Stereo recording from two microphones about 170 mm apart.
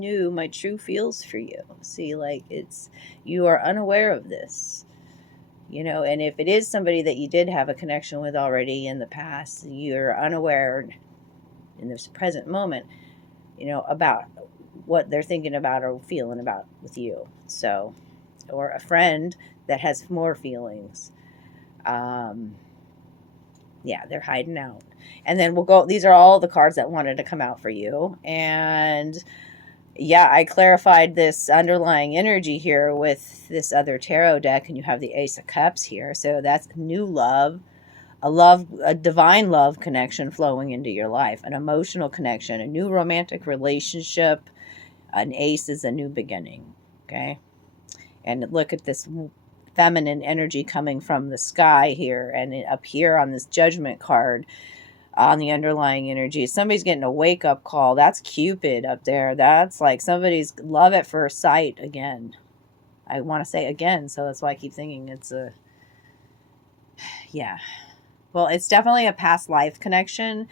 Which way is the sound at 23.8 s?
40° left (ahead or behind).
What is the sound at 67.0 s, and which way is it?
Speech, 45° left (ahead or behind).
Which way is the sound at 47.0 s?
35° left (ahead or behind).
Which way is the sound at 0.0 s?
40° left (ahead or behind).